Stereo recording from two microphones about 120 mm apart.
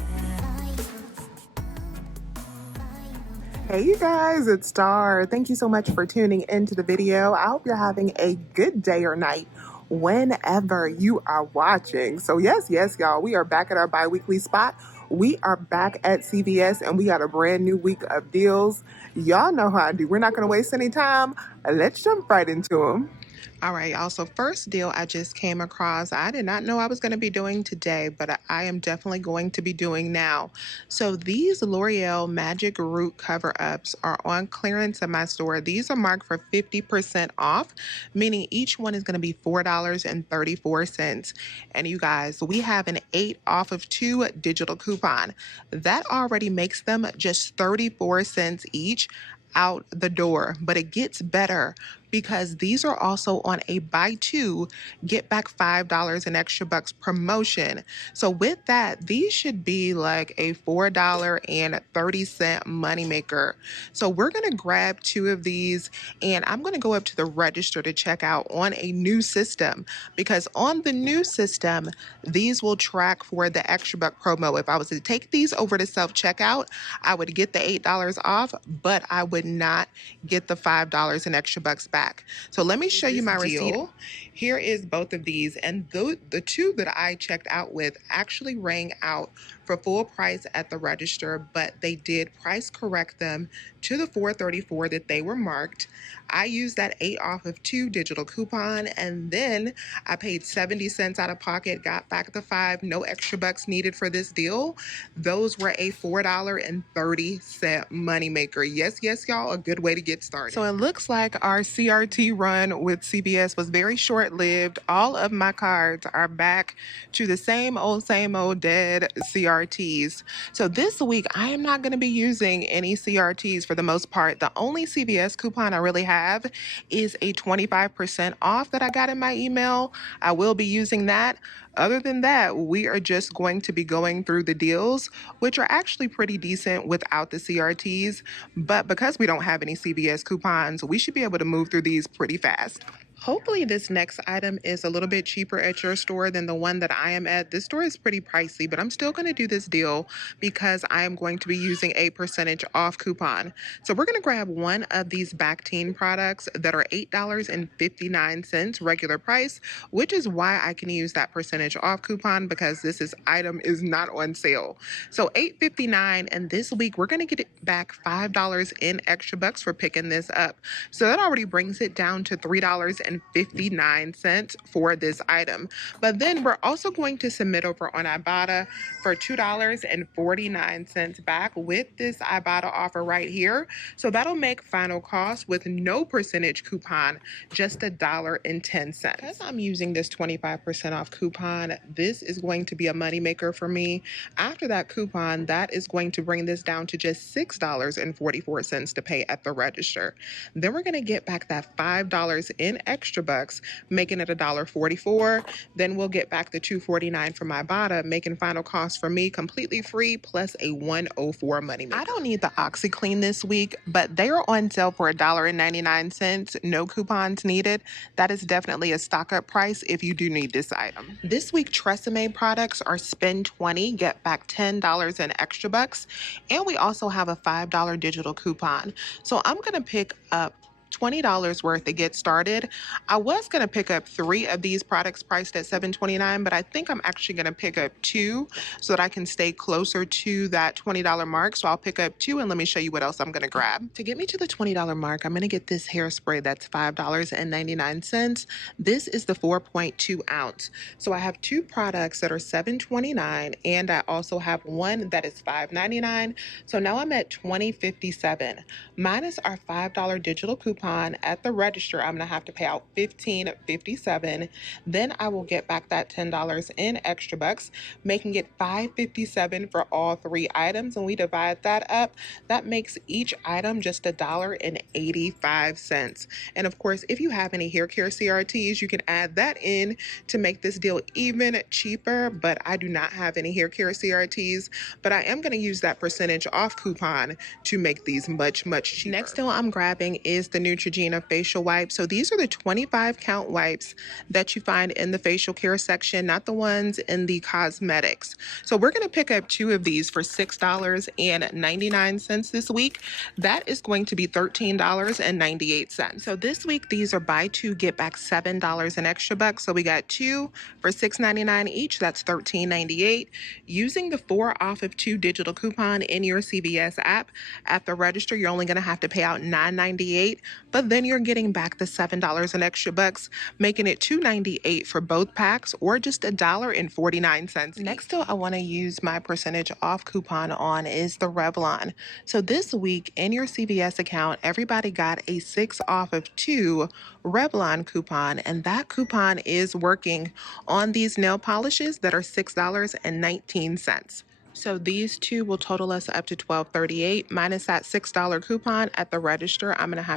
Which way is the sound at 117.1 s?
35° right (ahead or behind).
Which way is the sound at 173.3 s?
20° right (ahead or behind).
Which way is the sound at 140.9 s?
30° right (ahead or behind).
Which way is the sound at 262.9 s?
10° right (ahead or behind).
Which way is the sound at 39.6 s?
30° right (ahead or behind).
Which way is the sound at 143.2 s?
15° right (ahead or behind).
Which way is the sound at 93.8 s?
5° right (ahead or behind).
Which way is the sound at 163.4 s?
25° right (ahead or behind).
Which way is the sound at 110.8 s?
35° right (ahead or behind).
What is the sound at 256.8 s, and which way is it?
A woman's voice, 20° right (ahead or behind).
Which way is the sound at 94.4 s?
15° left (ahead or behind).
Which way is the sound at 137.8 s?
25° right (ahead or behind).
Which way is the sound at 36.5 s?
40° right (ahead or behind).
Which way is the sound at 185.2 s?
10° right (ahead or behind).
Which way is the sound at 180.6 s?
10° right (ahead or behind).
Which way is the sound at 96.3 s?
5° right (ahead or behind).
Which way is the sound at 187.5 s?
15° right (ahead or behind).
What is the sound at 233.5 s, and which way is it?
Speech, 15° right (ahead or behind).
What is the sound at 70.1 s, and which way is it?
Speech, 30° right (ahead or behind).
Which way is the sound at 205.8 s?
15° right (ahead or behind).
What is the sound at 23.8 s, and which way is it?
Speech, 25° right (ahead or behind).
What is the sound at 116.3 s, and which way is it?
Speech, 35° left (ahead or behind).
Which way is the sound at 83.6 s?
10° right (ahead or behind).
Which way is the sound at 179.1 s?
5° right (ahead or behind).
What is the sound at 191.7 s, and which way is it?
Speech, 15° right (ahead or behind).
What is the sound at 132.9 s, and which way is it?
Speech, 25° right (ahead or behind).